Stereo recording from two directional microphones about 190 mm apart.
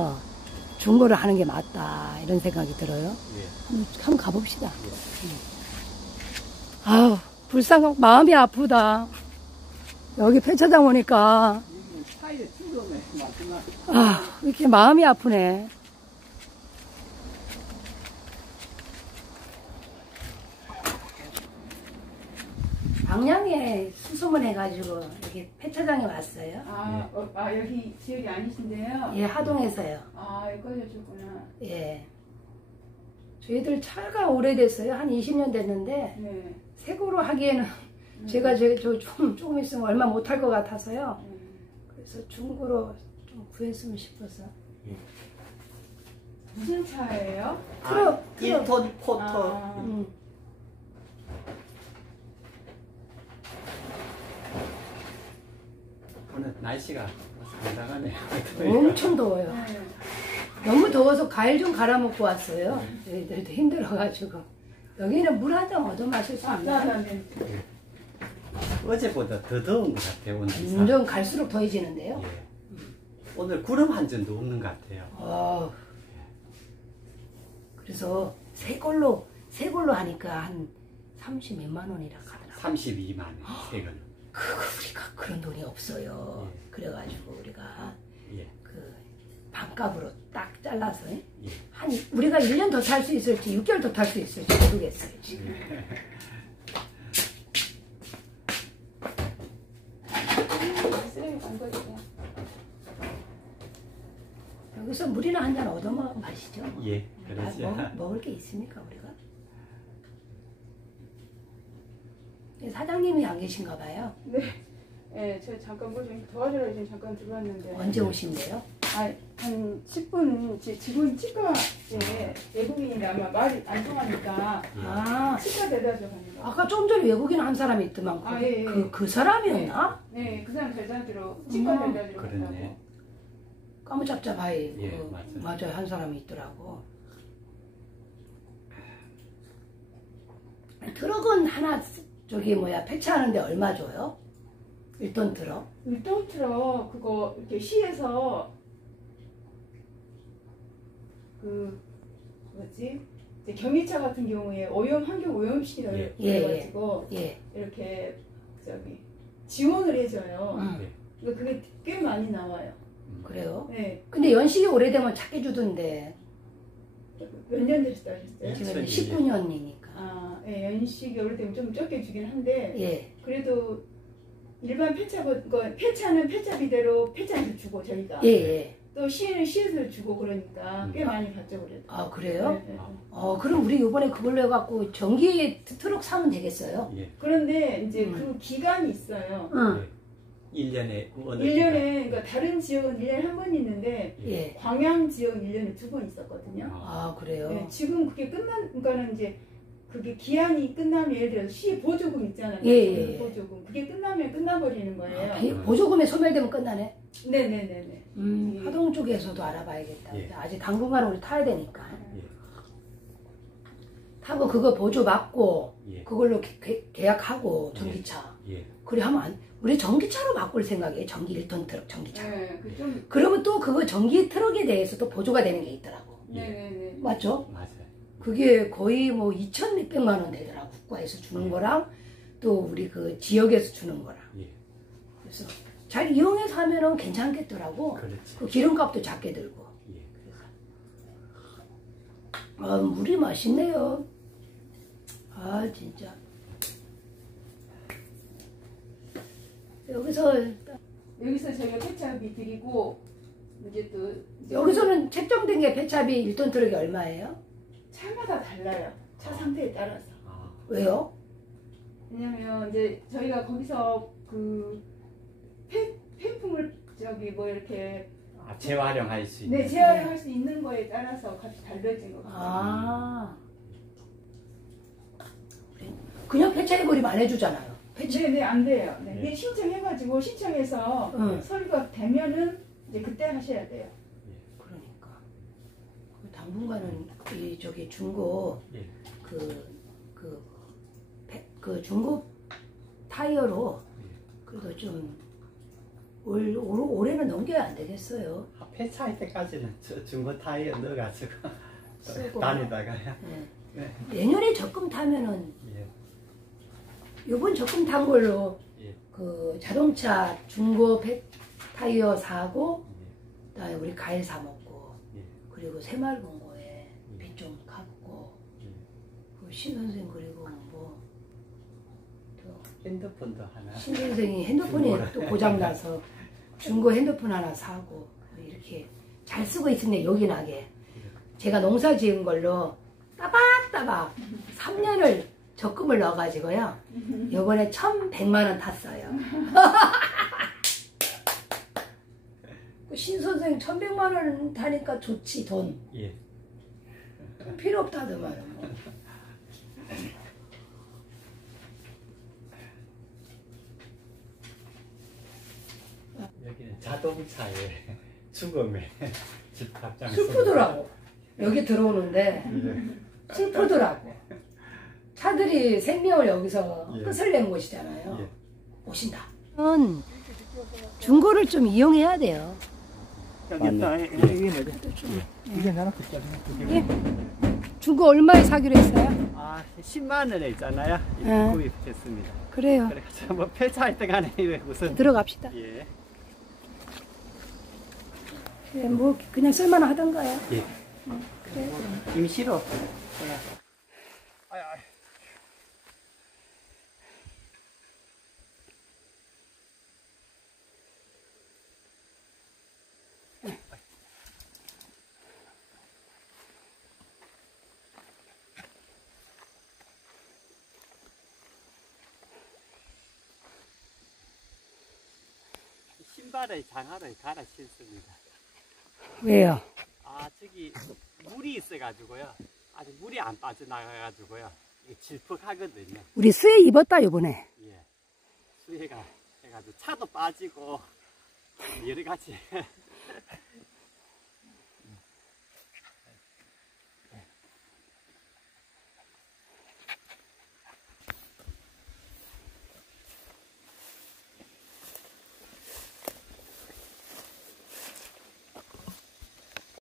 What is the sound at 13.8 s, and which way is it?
Speech, 10° right (ahead or behind).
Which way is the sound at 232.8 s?
5° left (ahead or behind).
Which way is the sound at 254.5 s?
10° left (ahead or behind).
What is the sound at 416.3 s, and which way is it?
Speech, 10° right (ahead or behind).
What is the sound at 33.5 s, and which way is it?
Speech, 5° left (ahead or behind).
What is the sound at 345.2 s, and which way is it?
Speech, centre (ahead or behind).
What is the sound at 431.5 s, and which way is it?
Speech, 10° left (ahead or behind).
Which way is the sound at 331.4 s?
Centre (ahead or behind).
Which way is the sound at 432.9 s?
10° left (ahead or behind).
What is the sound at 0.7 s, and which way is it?
Speech, 10° right (ahead or behind).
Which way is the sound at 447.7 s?
Centre (ahead or behind).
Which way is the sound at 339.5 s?
10° left (ahead or behind).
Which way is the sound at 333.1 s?
5° left (ahead or behind).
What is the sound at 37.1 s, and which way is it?
Speech, 10° left (ahead or behind).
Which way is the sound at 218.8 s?
5° left (ahead or behind).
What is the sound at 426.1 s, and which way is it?
Speech, 15° left (ahead or behind).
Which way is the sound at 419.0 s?
5° left (ahead or behind).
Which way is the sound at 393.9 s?
5° left (ahead or behind).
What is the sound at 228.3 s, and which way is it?
Speech, 5° left (ahead or behind).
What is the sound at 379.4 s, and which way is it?
Speech, 5° left (ahead or behind).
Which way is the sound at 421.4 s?
Centre (ahead or behind).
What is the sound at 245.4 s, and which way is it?
A woman's voice, 10° left (ahead or behind).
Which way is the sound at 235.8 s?
5° left (ahead or behind).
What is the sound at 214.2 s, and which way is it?
Speech, 10° left (ahead or behind).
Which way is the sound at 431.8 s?
5° right (ahead or behind).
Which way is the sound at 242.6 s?
5° left (ahead or behind).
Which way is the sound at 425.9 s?
10° left (ahead or behind).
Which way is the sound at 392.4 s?
5° right (ahead or behind).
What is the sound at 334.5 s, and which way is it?
Speech, 10° left (ahead or behind).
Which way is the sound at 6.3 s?
5° right (ahead or behind).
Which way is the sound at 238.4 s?
5° left (ahead or behind).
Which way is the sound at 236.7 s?
5° left (ahead or behind).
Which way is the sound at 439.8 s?
20° right (ahead or behind).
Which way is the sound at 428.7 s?
5° right (ahead or behind).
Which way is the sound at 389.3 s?
10° left (ahead or behind).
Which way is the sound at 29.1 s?
10° left (ahead or behind).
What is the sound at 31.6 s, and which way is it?
A woman's voice, 10° left (ahead or behind).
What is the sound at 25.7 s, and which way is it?
Speech, 5° left (ahead or behind).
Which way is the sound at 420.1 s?
10° right (ahead or behind).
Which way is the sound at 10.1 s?
15° left (ahead or behind).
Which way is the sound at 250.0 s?
10° left (ahead or behind).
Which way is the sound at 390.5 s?
10° right (ahead or behind).